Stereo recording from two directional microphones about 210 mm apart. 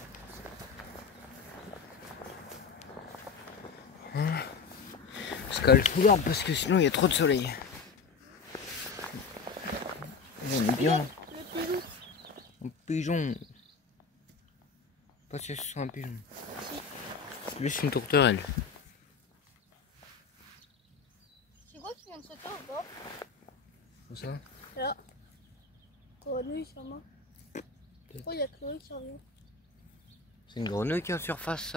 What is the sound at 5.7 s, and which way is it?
Speech, 40° left (ahead or behind).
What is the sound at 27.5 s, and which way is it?
Pig, 35° left (ahead or behind).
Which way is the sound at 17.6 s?
40° left (ahead or behind).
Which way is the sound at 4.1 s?
50° left (ahead or behind).